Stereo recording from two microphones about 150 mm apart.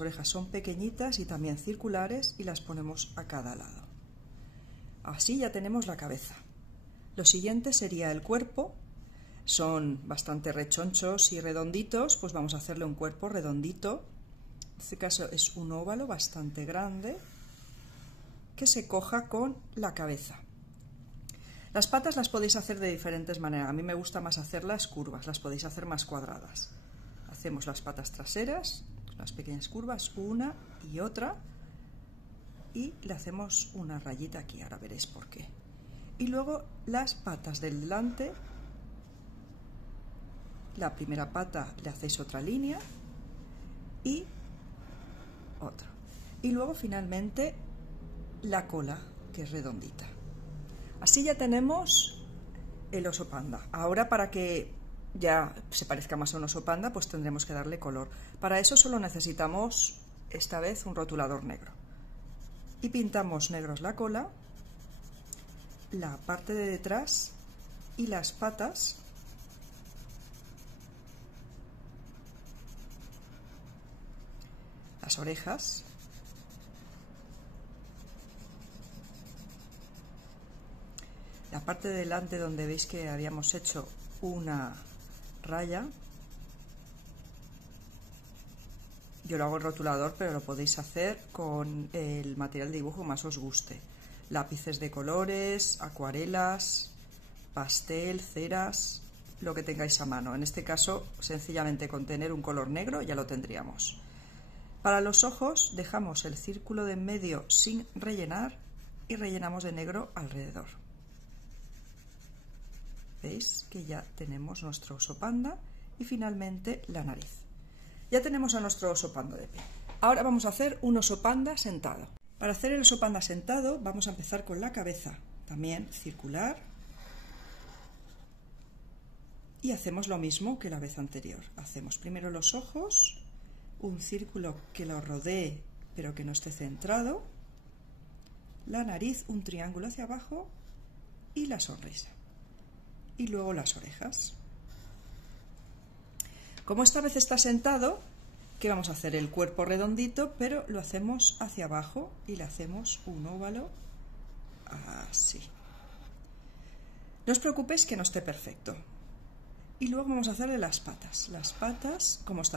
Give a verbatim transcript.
Las orejas son pequeñitas y también circulares y las ponemos a cada lado. Así ya tenemos la cabeza. Lo siguiente sería el cuerpo. Son bastante rechonchos y redonditos, pues vamos a hacerle un cuerpo redondito. En este caso es un óvalo bastante grande que se coja con la cabeza. Las patas las podéis hacer de diferentes maneras. A mí me gusta más hacerlas curvas, las podéis hacer más cuadradas. Hacemos las patas traseras, las pequeñas curvas, una y otra, y le hacemos una rayita aquí, ahora veréis por qué. Y luego las patas del delante, la primera pata le hacéis otra línea y otra. Y luego finalmente la cola, que es redondita. Así ya tenemos el oso panda. Ahora, para que ya se parezca más a un oso panda, pues tendremos que darle color. Para eso solo necesitamos esta vez un rotulador negro. Y pintamos negros la cola, la parte de detrás y las patas. Las orejas. La parte de delante donde veis que habíamos hecho una raya. Yo lo hago en rotulador, pero lo podéis hacer con el material de dibujo que más os guste. Lápices de colores, acuarelas, pastel, ceras, lo que tengáis a mano. En este caso, sencillamente con tener un color negro ya lo tendríamos. Para los ojos dejamos el círculo de en medio sin rellenar y rellenamos de negro alrededor. ¿Veis que ya tenemos nuestro oso panda? Y finalmente la nariz. Ya tenemos a nuestro oso panda de pie. Ahora vamos a hacer un oso panda sentado. Para hacer el oso panda sentado vamos a empezar con la cabeza, también circular. Y hacemos lo mismo que la vez anterior. Hacemos primero los ojos, un círculo que lo rodee pero que no esté centrado, la nariz, un triángulo hacia abajo y la sonrisa. Y luego las orejas. Como esta vez está sentado, ¿qué vamos a hacer? El cuerpo redondito, pero lo hacemos hacia abajo y le hacemos un óvalo así. No os preocupéis que no esté perfecto. Y luego vamos a hacerle las patas. Las patas, como están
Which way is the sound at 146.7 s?
60° right (ahead or behind).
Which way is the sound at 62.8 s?
20° right (ahead or behind).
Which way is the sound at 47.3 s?
40° right (ahead or behind).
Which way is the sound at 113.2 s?
15° right (ahead or behind).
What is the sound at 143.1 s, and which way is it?
Speech, 55° right (ahead or behind).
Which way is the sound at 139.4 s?
60° right (ahead or behind).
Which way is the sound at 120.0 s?
35° right (ahead or behind).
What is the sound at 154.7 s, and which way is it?
Speech, 50° right (ahead or behind).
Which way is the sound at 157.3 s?
50° right (ahead or behind).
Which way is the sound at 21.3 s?
20° right (ahead or behind).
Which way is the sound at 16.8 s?
20° right (ahead or behind).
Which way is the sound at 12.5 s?
30° right (ahead or behind).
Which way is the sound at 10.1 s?
25° right (ahead or behind).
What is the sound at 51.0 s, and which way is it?
Speech, 15° right (ahead or behind).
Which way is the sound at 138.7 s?
60° right (ahead or behind).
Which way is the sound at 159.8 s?
55° right (ahead or behind).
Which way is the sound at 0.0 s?
25° right (ahead or behind).